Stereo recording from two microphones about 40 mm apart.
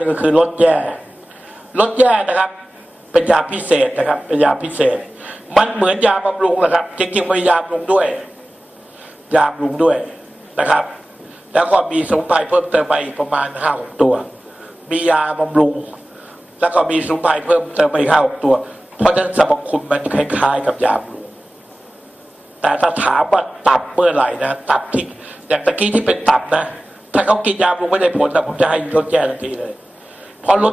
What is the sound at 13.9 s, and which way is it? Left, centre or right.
A man's voice, centre.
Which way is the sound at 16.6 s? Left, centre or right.
Right.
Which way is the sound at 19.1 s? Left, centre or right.
Right.